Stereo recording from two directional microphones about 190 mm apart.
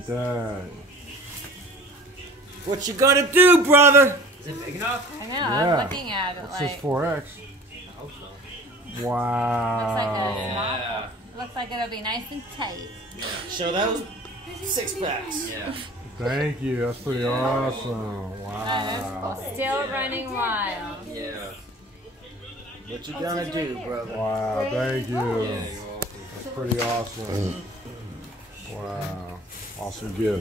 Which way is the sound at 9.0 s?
5° right (ahead or behind).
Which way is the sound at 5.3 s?
20° right (ahead or behind).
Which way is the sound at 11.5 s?
25° right (ahead or behind).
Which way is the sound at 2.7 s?
15° right (ahead or behind).